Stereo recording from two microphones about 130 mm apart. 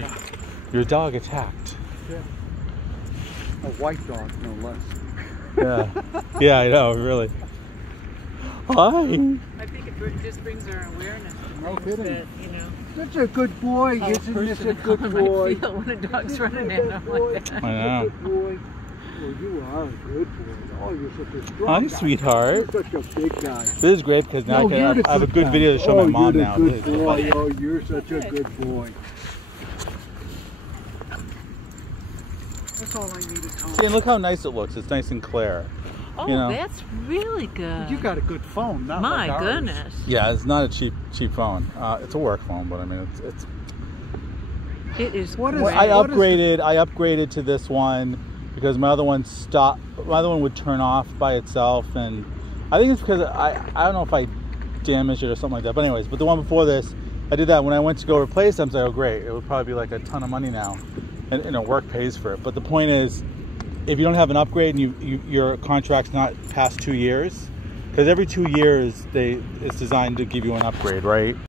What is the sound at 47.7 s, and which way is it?
Speech, 35° right (ahead or behind).